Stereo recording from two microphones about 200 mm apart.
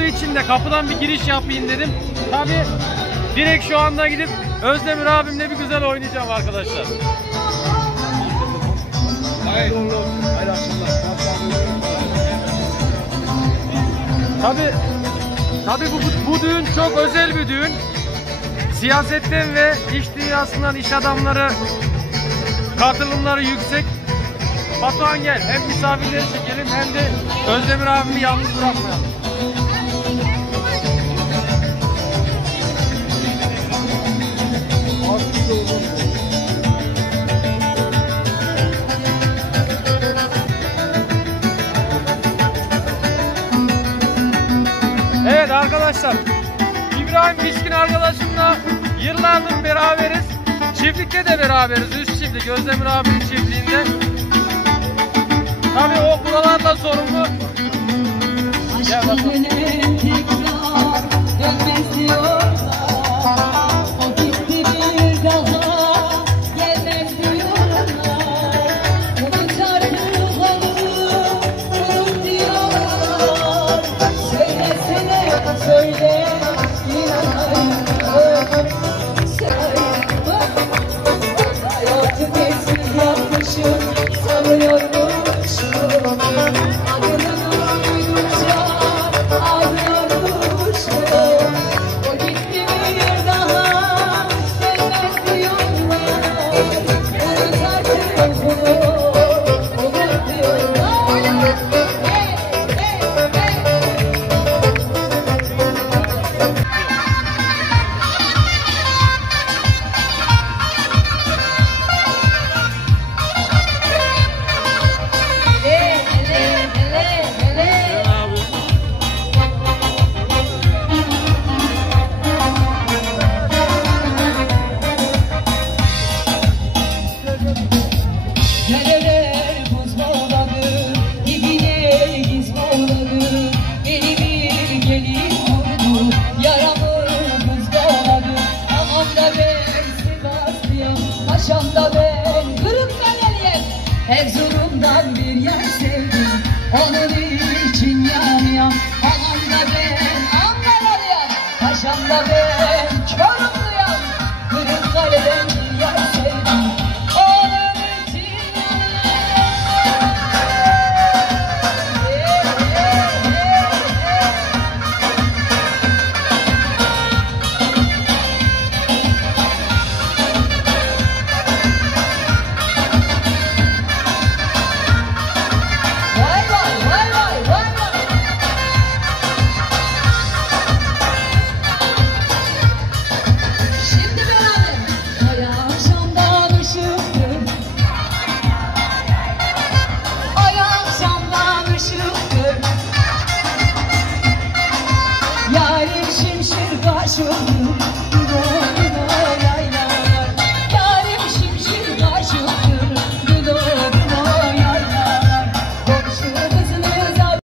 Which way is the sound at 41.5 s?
55° right (ahead or behind).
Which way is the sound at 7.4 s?
20° left (ahead or behind).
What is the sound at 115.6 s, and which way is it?
Music, 35° right (ahead or behind).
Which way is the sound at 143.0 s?
40° left (ahead or behind).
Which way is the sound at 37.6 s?
40° right (ahead or behind).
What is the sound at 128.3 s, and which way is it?
Music, 40° right (ahead or behind).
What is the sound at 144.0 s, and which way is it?
Music, 55° left (ahead or behind).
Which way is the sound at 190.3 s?
20° right (ahead or behind).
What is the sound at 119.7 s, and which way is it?
Music, 30° right (ahead or behind).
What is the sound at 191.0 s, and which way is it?
Music, centre (ahead or behind).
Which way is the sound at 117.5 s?
20° right (ahead or behind).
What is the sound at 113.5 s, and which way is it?
Music, 5° right (ahead or behind).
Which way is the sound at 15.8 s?
50° left (ahead or behind).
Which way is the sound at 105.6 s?
15° right (ahead or behind).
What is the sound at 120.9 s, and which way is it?
Music, 25° right (ahead or behind).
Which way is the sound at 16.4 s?
5° right (ahead or behind).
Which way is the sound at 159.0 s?
40° right (ahead or behind).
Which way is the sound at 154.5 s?
15° right (ahead or behind).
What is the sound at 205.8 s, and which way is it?
Music, 20° right (ahead or behind).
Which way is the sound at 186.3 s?
45° right (ahead or behind).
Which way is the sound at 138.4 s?
35° right (ahead or behind).